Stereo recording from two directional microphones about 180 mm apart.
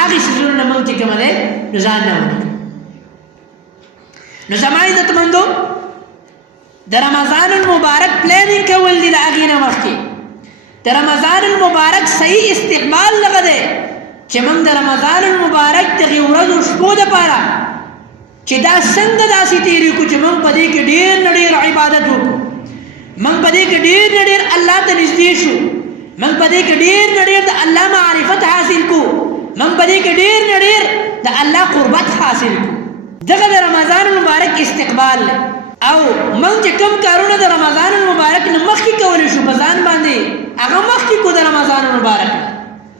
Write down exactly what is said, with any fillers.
هغه شزونه موږ چې کوم ده نو ځان نه ونی نو زمای د تمندو د رمضان المبارک پلانینګ کول دي د هغې نه مخکې د رمضان المبارک صحیح استقبال لغه دی چې موږ د رمضان المبارک دغې ورځو شپو دپاره چې دا څنګه داسې تېرې کړو چې موږ په دې کې ډېر نه ډېر عبادت وکړو موږ په دې کې ډېر نه ډېر الله ته نږدې شو موږ په دې کې ډېر نه ډېر د الله معرفت حاصل کړو موږ په دې کې ډېر نه ډېر د الله قربت حاصل کړو دغه د رمضان المبارک استقبال او موږ چې کوم کارونه د رمضان المبارک نه مخکې کولی شو په ځان باندې هغه مخکې کو د رمضان المبارک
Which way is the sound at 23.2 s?
45° left (ahead or behind).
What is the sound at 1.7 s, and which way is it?
A woman's voice, 40° left (ahead or behind).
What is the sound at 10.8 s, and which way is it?
A woman's voice, 45° left (ahead or behind).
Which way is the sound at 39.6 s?
40° left (ahead or behind).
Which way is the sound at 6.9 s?
45° left (ahead or behind).